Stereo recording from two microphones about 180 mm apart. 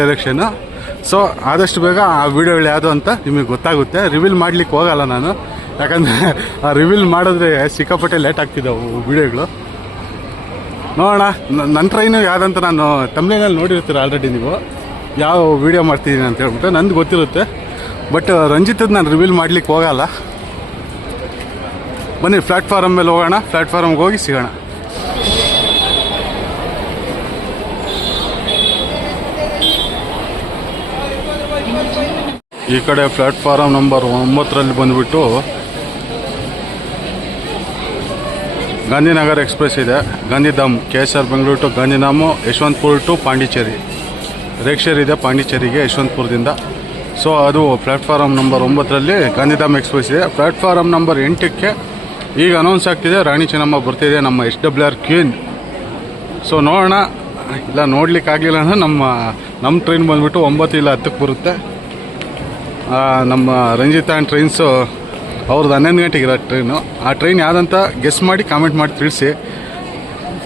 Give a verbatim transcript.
Direction. So ಆದಷ್ಟು ಬೇಗ ಆ ವಿಡಿಯೋಗಳು ಯಾವುದು ಅಂತ ನಿಮಗೆ ಗೊತ್ತಾಗುತ್ತೆ. ರಿವೀಲ್ ಮಾಡ್ಲಿಕ್ಕೆ ಹೋಗಲ್ಲ ನಾನು, ಯಾಕಂದರೆ ಆ ರಿವೀಲ್ ಮಾಡಿದ್ರೆ ಸಿಕ್ಕಾಪಟ್ಟೆ ಲೇಟ್ ಆಗ್ತಿದ್ದಾವೆ ವಿಡಿಯೋಗಳು. ನೋಡೋಣ, ನನ್ನ ಟ್ರೈನು ಯಾವುದಂತ ನಾನು ತಮಿಳಿನಲ್ಲಿ ನೋಡಿರ್ತೀರ ಆಲ್ರೆಡಿ ನೀವು, ಯಾವ ವಿಡಿಯೋ ಮಾಡ್ತಿದ್ದೀನಿ ಅಂತ ಹೇಳ್ಬಿಟ್ಟು ನಂದು ಗೊತ್ತಿರುತ್ತೆ. ಬಟ್ ರಂಜಿತದ್ದು ನಾನು ರಿವೀಲ್ ಮಾಡ್ಲಿಕ್ಕೆ ಹೋಗಲ್ಲ. ಬನ್ನಿ ಪ್ಲ್ಯಾಟ್ಫಾರಮ್ ಮೇಲೆ ಹೋಗೋಣ, ಪ್ಲ್ಯಾಟ್ಫಾರಮ್ಗೆ ಹೋಗಿ ಸಿಗೋಣ. ಈ ಕಡೆ ಪ್ಲ್ಯಾಟ್ಫಾರಮ್ ನಂಬರ್ ಒಂಬತ್ತರಲ್ಲಿ ಬಂದುಬಿಟ್ಟು ಗಾಂಧಿನಗರ ಎಕ್ಸ್ಪ್ರೆಸ್ ಇದೆ. Gandhidham K S R Bengaluru to ಗಾಂಧಿಧಾಮು, Yeshwanthpur to Pondicherry, ರೇಕ್ಷರ್ ಇದೆ ಪಾಂಡಿಚೇರಿಗೆ ಯಶವಂತಪುರದಿಂದ. ಸೊ ಅದು ಪ್ಲ್ಯಾಟ್ಫಾರಮ್ ನಂಬರ್ ಒಂಬತ್ತರಲ್ಲಿ ಗಾಂಧಿಧಾಮ್ ಎಕ್ಸ್ಪ್ರೆಸ್ ಇದೆ. ಪ್ಲ್ಯಾಟ್ಫಾರಮ್ ನಂಬರ್ ಎಂಟಕ್ಕೆ ಈಗ ಅನೌನ್ಸ್ ಆಗ್ತಿದೆ ರಾಣಿ ಚೆನ್ನಮ್ಮ ಬರ್ತಿದೆ, ನಮ್ಮ S W R queen. So ನೋಡೋಣ, ಇಲ್ಲ ನೋಡ್ಲಿಕ್ಕೆ ಆಗಲಿಲ್ಲ ಅಂದರೆ ನಮ್ಮ ನಮ್ಮ ಟ್ರೈನ್ ಬಂದುಬಿಟ್ಟು ಒಂಬತ್ತು ಇಲ್ಲ ಹತ್ತಕ್ಕೆ ಬರುತ್ತೆ. ನಮ್ಮ ರಂಜಿತಾ ಆ್ಯಂಡ್ ಟ್ರೈನ್ಸು ಅವ್ರದ್ದು ಹನ್ನೊಂದು ಗಂಟೆಗೆ ಇರೋ ಟ್ರೈನು. ಆ ಟ್ರೈನ್ ಯಾವುದಂತ ಗೆಸ್ ಮಾಡಿ ಕಾಮೆಂಟ್ ಮಾಡಿ ತಿಳಿಸಿ.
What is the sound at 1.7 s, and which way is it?
A man's voice, 25° left (ahead or behind).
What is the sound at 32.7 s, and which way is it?
Speech, 5° left (ahead or behind).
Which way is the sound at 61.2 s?
10° right (ahead or behind).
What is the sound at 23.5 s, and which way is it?
Speech, 5° left (ahead or behind).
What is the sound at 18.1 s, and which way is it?
A man's voice, 15° left (ahead or behind).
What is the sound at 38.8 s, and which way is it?
Speech, centre (ahead or behind).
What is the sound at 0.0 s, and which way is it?
A man's voice, 5° left (ahead or behind).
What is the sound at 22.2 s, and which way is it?
A man's voice, 15° left (ahead or behind).